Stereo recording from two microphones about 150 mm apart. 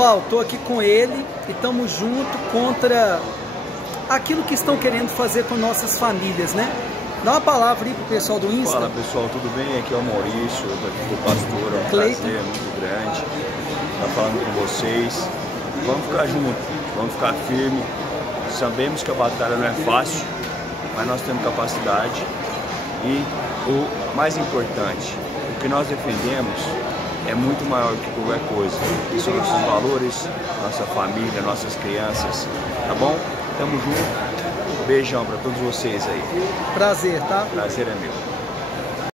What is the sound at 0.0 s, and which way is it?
Speech, 15° left (ahead or behind).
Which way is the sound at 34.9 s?
5° left (ahead or behind).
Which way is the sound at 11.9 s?
25° left (ahead or behind).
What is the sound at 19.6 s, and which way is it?
Speech, centre (ahead or behind).